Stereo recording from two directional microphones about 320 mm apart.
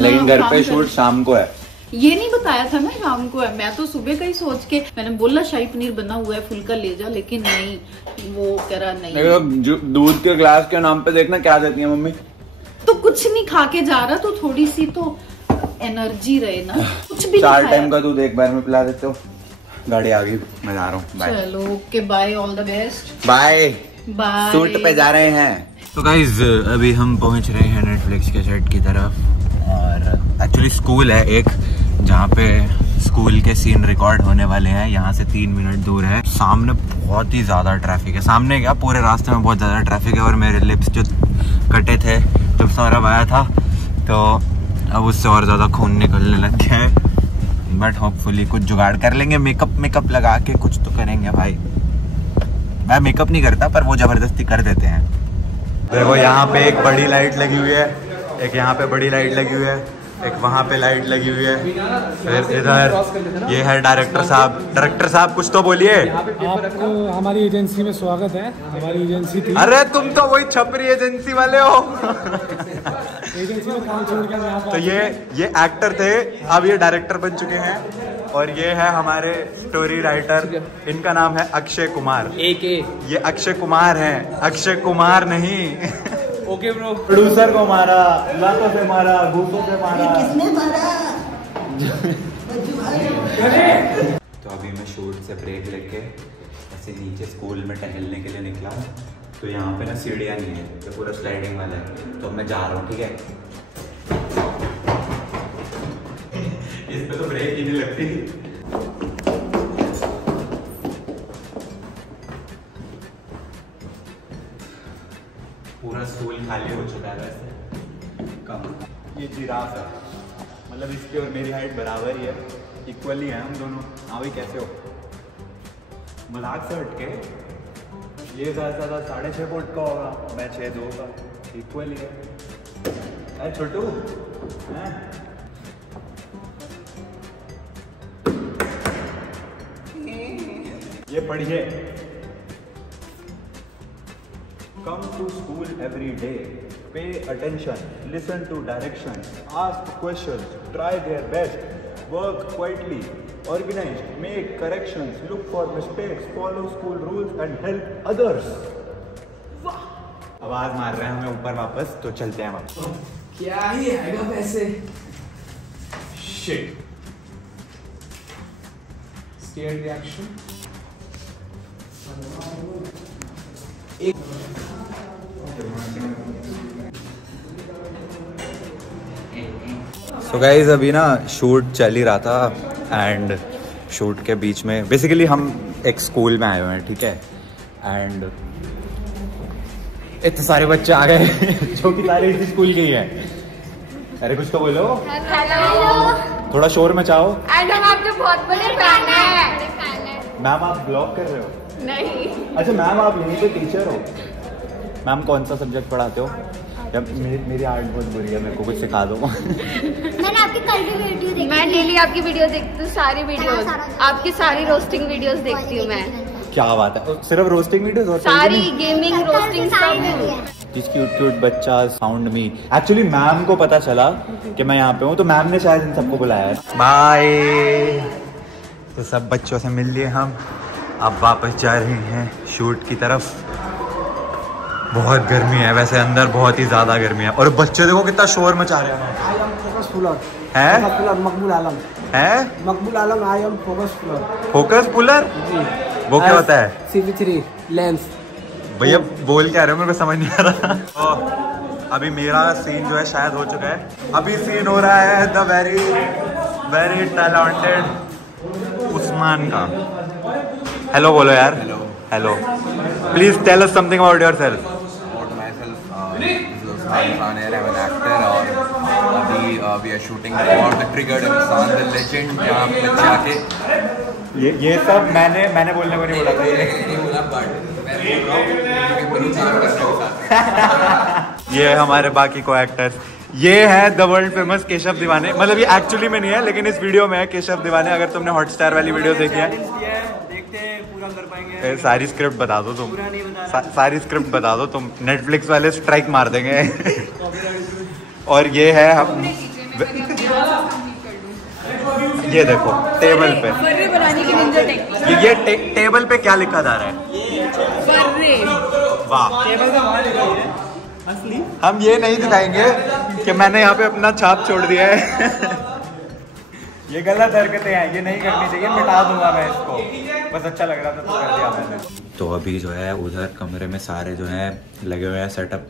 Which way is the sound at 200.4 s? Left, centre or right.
Centre.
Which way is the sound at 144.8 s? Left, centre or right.
Centre.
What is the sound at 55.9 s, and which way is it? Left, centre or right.
A man's voice, centre.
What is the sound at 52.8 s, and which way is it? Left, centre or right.
A man's voice, centre.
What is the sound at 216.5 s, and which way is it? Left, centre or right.
Speech, centre.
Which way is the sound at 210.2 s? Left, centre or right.
Centre.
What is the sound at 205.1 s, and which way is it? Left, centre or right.
A man's voice, centre.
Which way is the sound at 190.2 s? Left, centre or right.
Centre.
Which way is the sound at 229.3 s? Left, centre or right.
Centre.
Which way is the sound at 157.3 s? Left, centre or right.
Centre.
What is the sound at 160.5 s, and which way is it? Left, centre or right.
A man's voice, centre.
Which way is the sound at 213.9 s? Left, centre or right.
Centre.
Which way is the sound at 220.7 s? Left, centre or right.
Centre.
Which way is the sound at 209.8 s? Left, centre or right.
Centre.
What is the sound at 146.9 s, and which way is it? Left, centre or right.
A man's voice, centre.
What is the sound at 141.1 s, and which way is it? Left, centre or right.
A man's voice, centre.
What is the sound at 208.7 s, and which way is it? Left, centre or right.
A man's voice, centre.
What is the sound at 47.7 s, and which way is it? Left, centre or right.
A man's voice, centre.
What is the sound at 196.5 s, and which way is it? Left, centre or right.
A man's voice, centre.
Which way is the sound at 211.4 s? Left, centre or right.
Centre.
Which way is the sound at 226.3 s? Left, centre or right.
Centre.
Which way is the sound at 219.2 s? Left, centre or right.
Centre.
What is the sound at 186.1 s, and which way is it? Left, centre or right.
A man's voice, centre.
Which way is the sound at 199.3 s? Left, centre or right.
Centre.